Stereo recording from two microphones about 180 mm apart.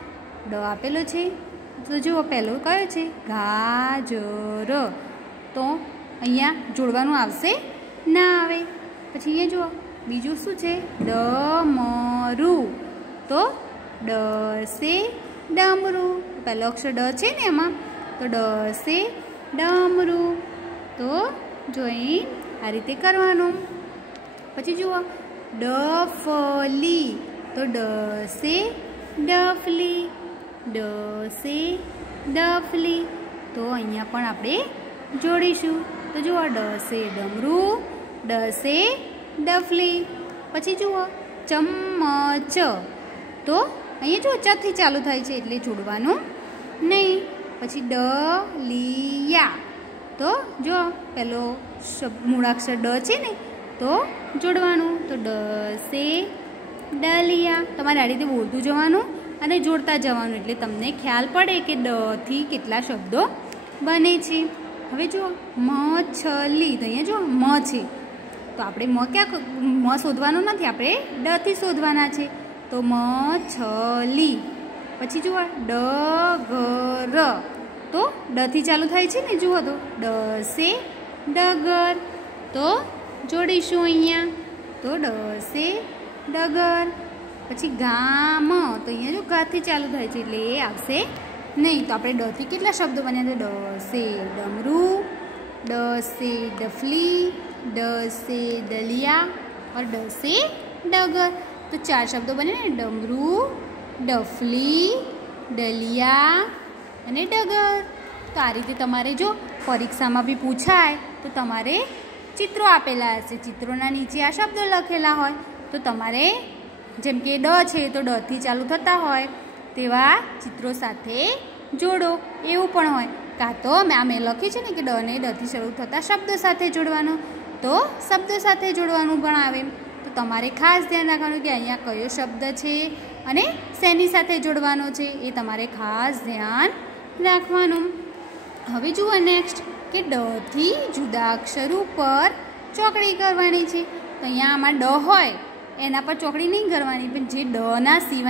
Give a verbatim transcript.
ડ આપેલો છે તો જુઓ પહેલો કયો છે ગાજર, તો અહીંયા જોડવાનું આવશે ના આવે. પછી અહીંયા જુઓ બીજું શું છે ડમરું, તો ડ સે ડમરું, પહેલો અક્ષર ડ છે ને એમાં, તો ડ સે ડમરું. તો જો અહીં આ રીતે કરવાનું. પછી જુઓ ડફલી, તો ડ સે ડફલી, ડ સે ડફલી. તો અહીંયા પણ આપણે જોડીશું. તો જુઓ ડ સે ડમરું, ડ સે ડફલી. પછી જુઓ ચમચ, તો અહીંયા જુઓ ચથી ચાલુ થાય છે એટલે જોડવાનું નહીં. પછી ડલિયા, તો જો પેલો મૂળાક્ષર ડ છે ને તો જોડવાનું, તો ડ સે ડલિયા. તમારે આ રીતે બોલતું જવાનું અને જોડતા જવાનું એટલે તમને ખ્યાલ પડે કે ડ થી કેટલા શબ્દો બને છે. હવે જુઓ મછલી, તો અહીંયા જો મ છે તો આપણે મ ક્યાં મ શોધવાનો નથી, આપણે ડ થી શોધવાના છે. તો મછલી. પછી જુઓ ડગર, તો ડ થી ચાલુ થાય છે ને, જુઓ તો ડ સે ડગર. તો જોડીશું અહીંયા, તો ડ સે ડગર. પછી ગામ, તો અહીંયા જો ગાથી ચાલુ થાય છે એટલે એ આવશે નહીં. તો આપણે ડ થી કેટલા શબ્દો બન્યા છે ડ સે ડમરું, ડ સે ડફલી, ડ સે દલિયા और ड से डगर. तो चार शब्दों बने ने डमरू, डफली, डलिया અને ડગર. તો આ રીતે તમારે જો પરીક્ષામાં બી પૂછાય તો તમારે ચિત્રો આપેલા હશે, ચિત્રોના નીચે આ શબ્દો લખેલા હોય તો તમારે જેમ કે ડ છે તો ડ થી ચાલુ થતા હોય તેવા ચિત્રો સાથે જોડો એવું પણ હોય. કાં તો મેં આ મેં લખી છે ને કે ડ ને ડ થી શરૂ થતા શબ્દો સાથે જોડવાનું, તો શબ્દો સાથે જોડવાનું પણ આવે. તો તમારે ખાસ ધ્યાન રાખવાનું કે અહીંયા કયો શબ્દ છે અને શેની સાથે જોડવાનો છે એ તમારે ખાસ ધ્યાન રાખવાનું. હવે જુઓ નેક્સ્ટ કે ડ થી જુદા અક્ષર ઉપર ચોકડી કરવાની છે. તો અહીંયા આમાં ડ હોય એના પર ચોકડી નહીં કરવાની, પણ જે ડ ના સિવાય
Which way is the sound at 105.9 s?
20° right (ahead or behind).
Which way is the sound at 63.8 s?
15° right (ahead or behind).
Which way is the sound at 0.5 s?
15° right (ahead or behind).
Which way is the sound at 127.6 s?
15° right (ahead or behind).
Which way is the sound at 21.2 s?
5° right (ahead or behind).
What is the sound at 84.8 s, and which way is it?
A woman's voice, 15° right (ahead or behind).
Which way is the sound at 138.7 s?
20° right (ahead or behind).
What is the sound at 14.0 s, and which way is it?
A woman's voice, 15° right (ahead or behind).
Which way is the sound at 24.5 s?
10° right (ahead or behind).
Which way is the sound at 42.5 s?
10° right (ahead or behind).